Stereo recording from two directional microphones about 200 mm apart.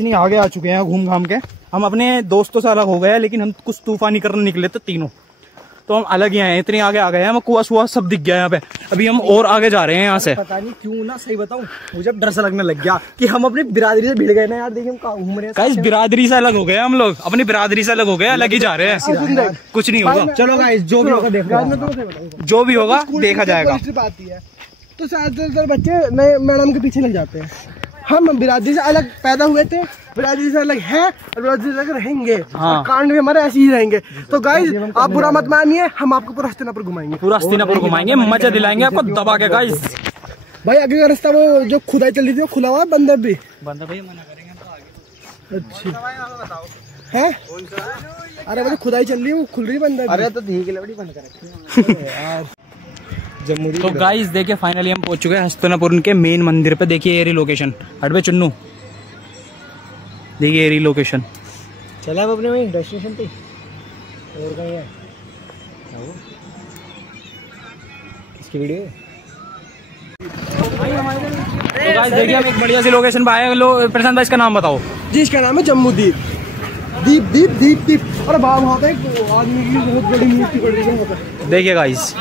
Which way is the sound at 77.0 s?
20° left (ahead or behind).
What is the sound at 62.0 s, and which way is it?
Speech, 35° left (ahead or behind).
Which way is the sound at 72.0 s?
25° right (ahead or behind).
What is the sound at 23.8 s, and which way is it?
Speech, 50° right (ahead or behind).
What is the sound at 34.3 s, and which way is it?
Speech, centre (ahead or behind).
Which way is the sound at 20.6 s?
55° right (ahead or behind).